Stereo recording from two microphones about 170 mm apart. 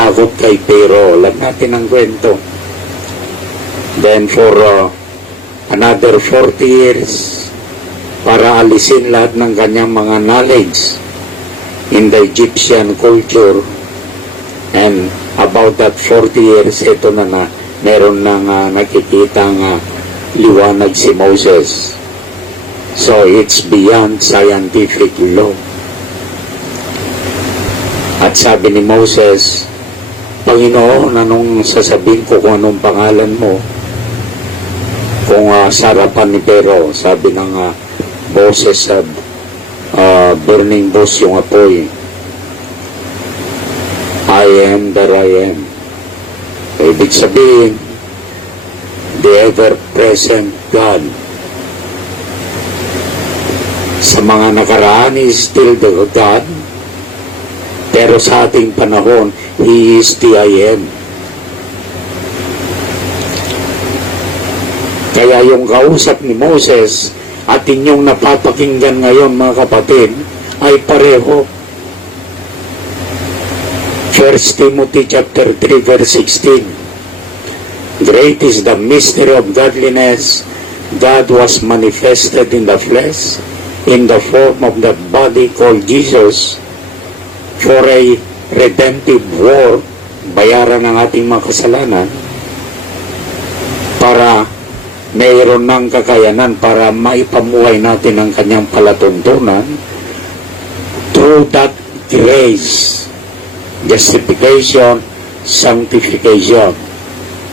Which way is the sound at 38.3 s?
35° right (ahead or behind).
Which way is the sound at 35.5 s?
35° right (ahead or behind).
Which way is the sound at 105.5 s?
35° right (ahead or behind).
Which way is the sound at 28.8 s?
35° right (ahead or behind).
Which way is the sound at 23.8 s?
30° right (ahead or behind).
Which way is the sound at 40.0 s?
40° right (ahead or behind).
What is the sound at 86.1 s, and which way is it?
A man's voice, 45° right (ahead or behind).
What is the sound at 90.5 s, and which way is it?
A man's voice, 40° right (ahead or behind).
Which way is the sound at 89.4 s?
45° right (ahead or behind).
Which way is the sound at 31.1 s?
30° right (ahead or behind).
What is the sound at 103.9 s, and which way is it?
A man's voice, 35° right (ahead or behind).